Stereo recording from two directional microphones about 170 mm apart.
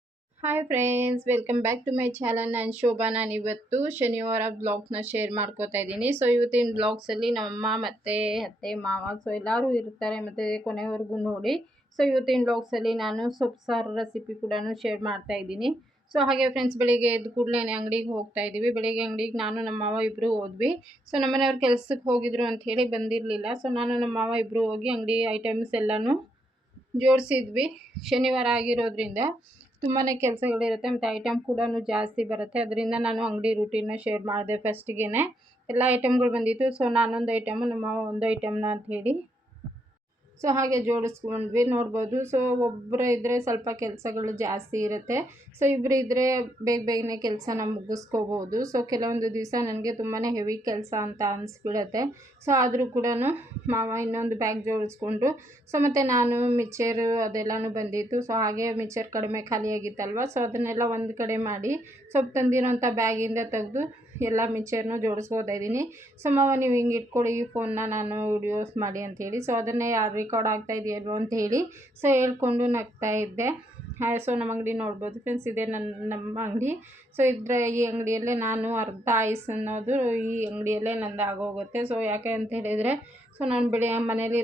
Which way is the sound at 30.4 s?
5° right (ahead or behind).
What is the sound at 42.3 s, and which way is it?
A woman's voice, 15° right (ahead or behind).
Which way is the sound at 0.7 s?
15° right (ahead or behind).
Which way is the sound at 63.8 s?
15° right (ahead or behind).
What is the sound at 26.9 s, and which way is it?
A woman's voice, 5° right (ahead or behind).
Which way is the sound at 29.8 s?
20° right (ahead or behind).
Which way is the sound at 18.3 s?
5° right (ahead or behind).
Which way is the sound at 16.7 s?
10° right (ahead or behind).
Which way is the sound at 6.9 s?
Centre (ahead or behind).